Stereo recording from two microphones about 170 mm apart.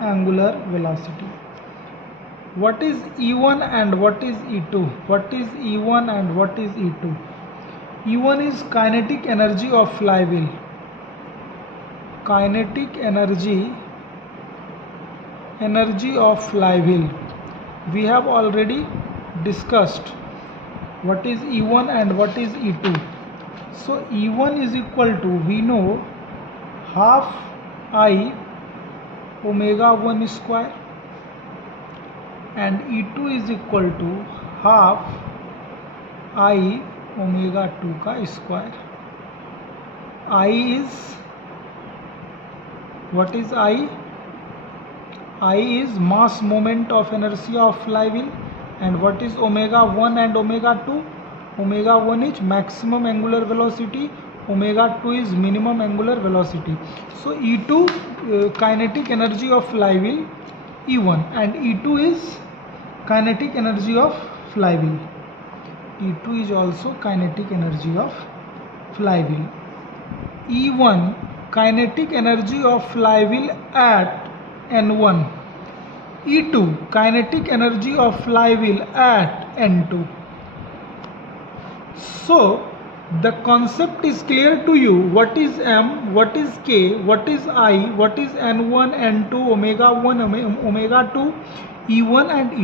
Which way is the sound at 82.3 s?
55° left (ahead or behind).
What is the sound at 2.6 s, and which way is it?
Speech, 60° left (ahead or behind).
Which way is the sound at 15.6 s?
55° left (ahead or behind).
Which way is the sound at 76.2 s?
55° left (ahead or behind).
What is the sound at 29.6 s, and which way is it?
Speech, 60° left (ahead or behind).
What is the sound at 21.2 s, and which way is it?
Speech, 55° left (ahead or behind).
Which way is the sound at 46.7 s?
60° left (ahead or behind).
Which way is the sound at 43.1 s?
60° left (ahead or behind).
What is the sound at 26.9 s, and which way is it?
A woman's voice, 50° left (ahead or behind).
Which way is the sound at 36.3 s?
65° left (ahead or behind).